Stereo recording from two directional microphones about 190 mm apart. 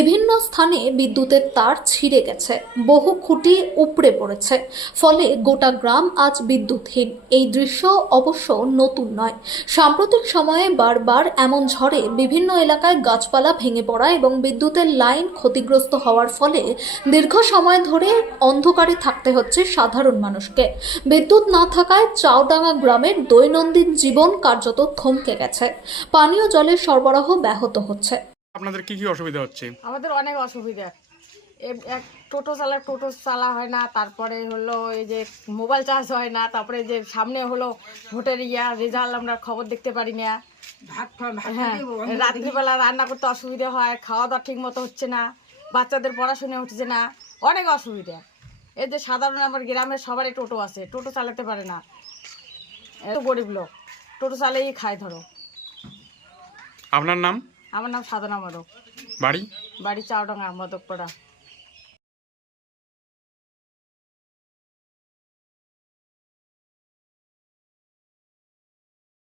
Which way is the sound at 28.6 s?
5° left (ahead or behind).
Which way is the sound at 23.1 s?
20° right (ahead or behind).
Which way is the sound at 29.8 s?
30° left (ahead or behind).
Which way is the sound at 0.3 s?
20° right (ahead or behind).